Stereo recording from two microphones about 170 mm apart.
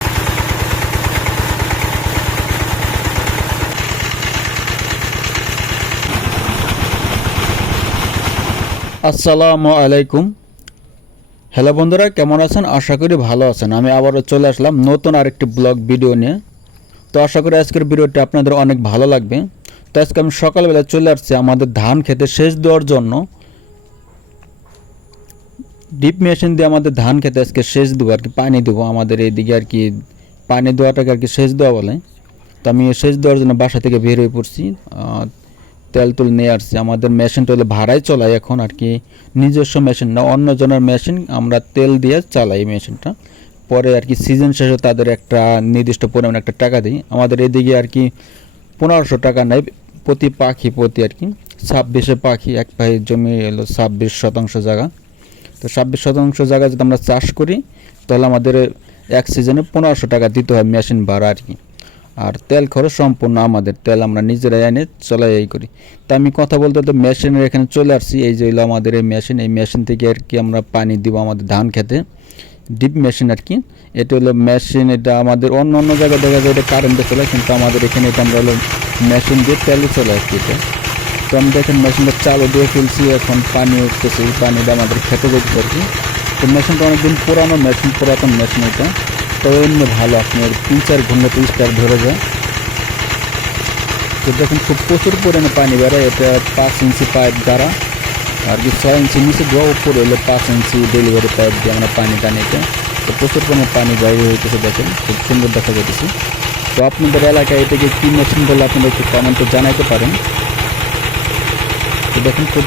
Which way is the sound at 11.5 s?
50° left (ahead or behind).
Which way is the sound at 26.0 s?
50° left (ahead or behind).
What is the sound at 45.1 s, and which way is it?
Speech, 55° left (ahead or behind).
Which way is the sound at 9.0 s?
50° left (ahead or behind).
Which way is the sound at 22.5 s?
45° left (ahead or behind).